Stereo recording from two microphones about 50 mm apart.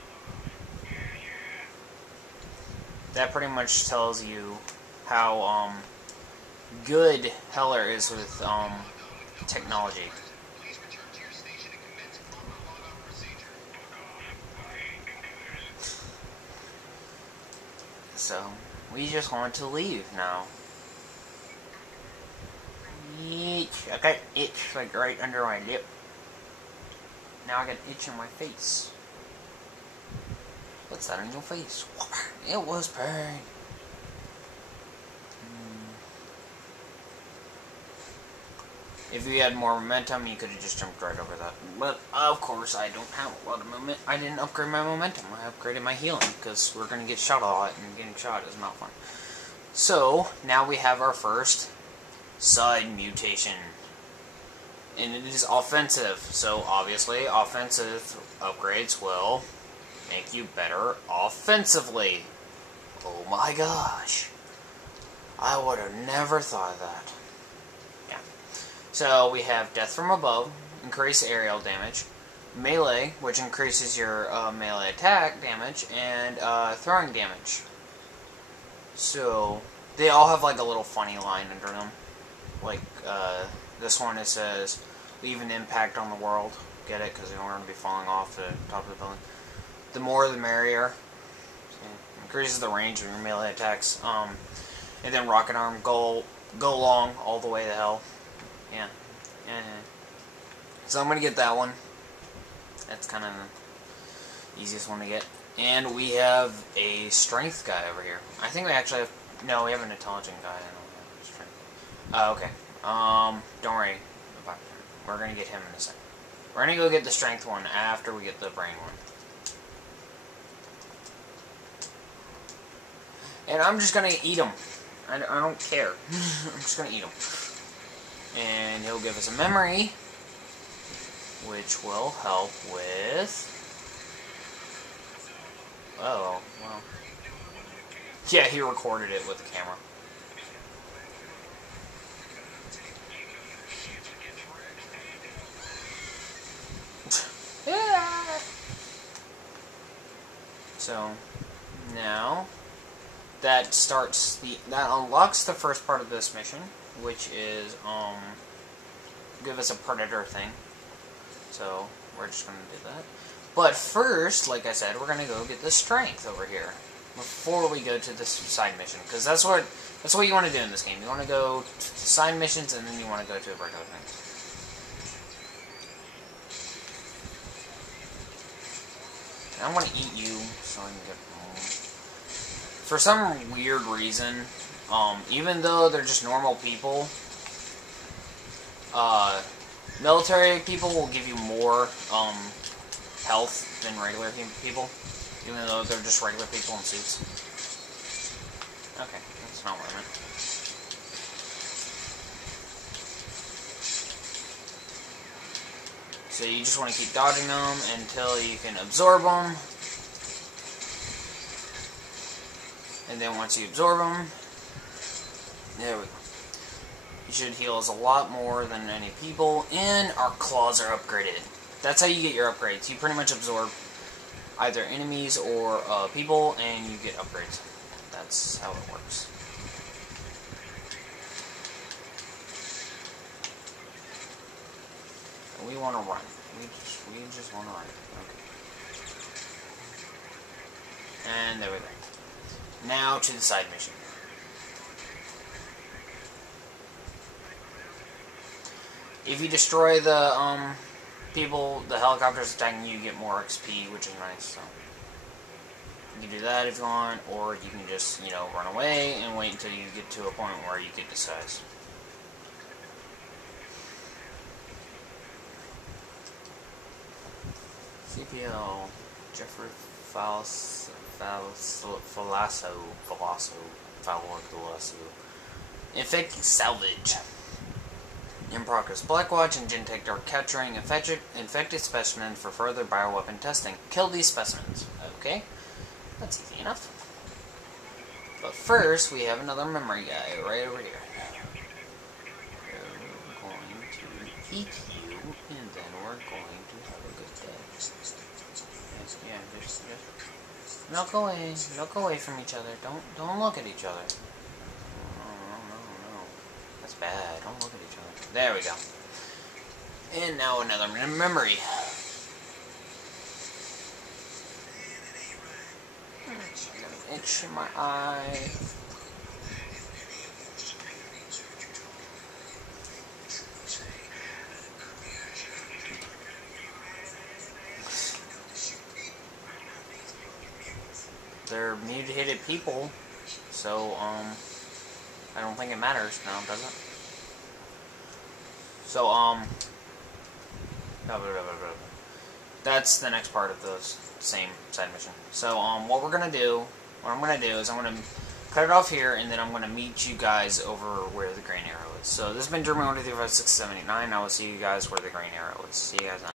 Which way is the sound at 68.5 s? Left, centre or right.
Right.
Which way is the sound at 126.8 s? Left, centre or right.
Right.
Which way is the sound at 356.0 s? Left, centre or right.
Right.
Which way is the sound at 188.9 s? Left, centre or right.
Right.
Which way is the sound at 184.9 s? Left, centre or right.
Right.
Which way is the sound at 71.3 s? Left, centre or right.
Right.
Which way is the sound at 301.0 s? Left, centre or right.
Right.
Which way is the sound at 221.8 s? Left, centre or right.
Right.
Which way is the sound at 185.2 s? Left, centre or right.
Right.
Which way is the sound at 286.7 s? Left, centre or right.
Right.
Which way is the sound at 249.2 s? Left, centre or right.
Right.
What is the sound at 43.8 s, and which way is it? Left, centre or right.
Speech, right.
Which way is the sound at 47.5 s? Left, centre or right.
Right.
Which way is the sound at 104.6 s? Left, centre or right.
Right.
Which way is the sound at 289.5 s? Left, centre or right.
Right.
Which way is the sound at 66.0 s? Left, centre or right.
Right.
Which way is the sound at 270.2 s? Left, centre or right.
Right.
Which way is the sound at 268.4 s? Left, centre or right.
Right.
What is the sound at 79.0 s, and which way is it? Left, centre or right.
Speech, right.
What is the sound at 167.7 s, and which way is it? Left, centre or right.
Speech, right.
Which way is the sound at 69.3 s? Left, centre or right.
Right.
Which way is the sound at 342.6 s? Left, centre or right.
Right.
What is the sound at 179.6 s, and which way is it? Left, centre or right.
Speech, right.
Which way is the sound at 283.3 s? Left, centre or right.
Right.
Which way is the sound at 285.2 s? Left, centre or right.
Right.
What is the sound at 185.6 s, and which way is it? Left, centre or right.
Speech, right.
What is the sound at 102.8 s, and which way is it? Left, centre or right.
Speech, right.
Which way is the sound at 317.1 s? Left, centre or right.
Right.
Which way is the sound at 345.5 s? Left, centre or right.
Right.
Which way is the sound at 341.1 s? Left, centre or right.
Right.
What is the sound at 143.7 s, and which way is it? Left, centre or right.
Vehicle, centre.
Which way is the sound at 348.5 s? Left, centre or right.
Right.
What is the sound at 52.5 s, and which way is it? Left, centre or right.
Speech, right.